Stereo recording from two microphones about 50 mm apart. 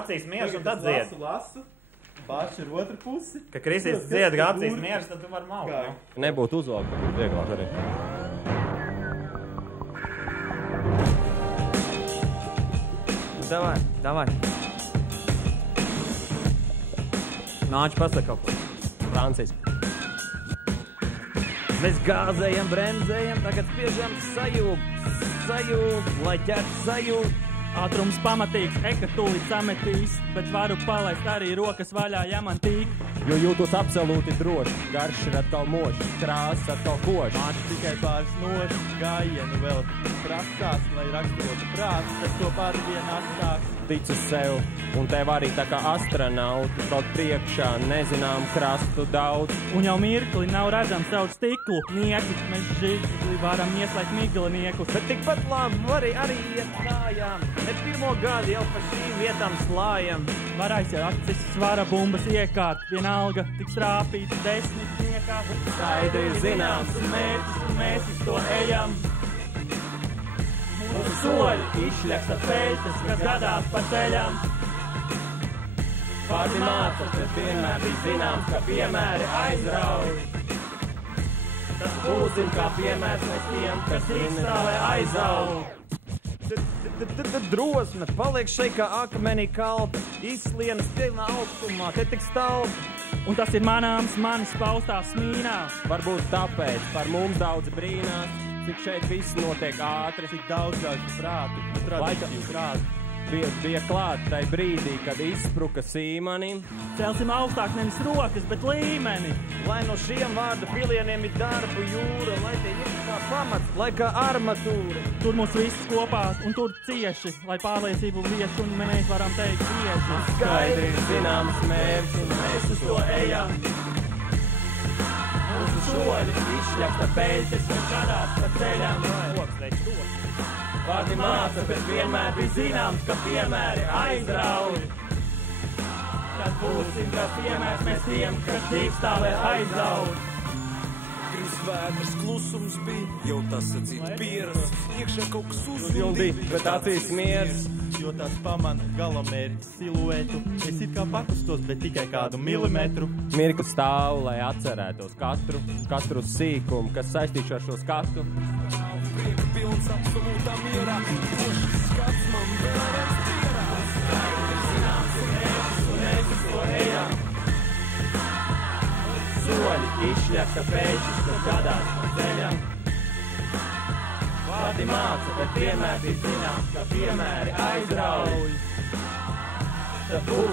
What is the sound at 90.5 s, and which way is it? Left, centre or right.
Speech, right.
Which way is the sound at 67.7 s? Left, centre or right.
Right.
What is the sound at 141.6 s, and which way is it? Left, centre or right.
Speech, right.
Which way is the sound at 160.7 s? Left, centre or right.
Right.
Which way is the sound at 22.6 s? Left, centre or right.
Right.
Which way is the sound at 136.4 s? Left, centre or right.
Right.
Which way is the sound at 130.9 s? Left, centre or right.
Right.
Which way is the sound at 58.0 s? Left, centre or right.
Right.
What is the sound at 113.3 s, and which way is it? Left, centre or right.
Speech, right.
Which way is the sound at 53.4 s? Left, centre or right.
Right.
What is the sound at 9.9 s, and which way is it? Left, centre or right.
Music, right.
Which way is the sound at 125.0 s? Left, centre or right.
Right.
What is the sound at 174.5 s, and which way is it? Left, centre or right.
Music, right.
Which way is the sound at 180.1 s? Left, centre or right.
Right.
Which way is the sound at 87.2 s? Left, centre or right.
Right.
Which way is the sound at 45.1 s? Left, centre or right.
Right.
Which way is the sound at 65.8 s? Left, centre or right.
Right.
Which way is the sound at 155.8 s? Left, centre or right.
Right.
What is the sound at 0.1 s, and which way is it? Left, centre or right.
Speech, right.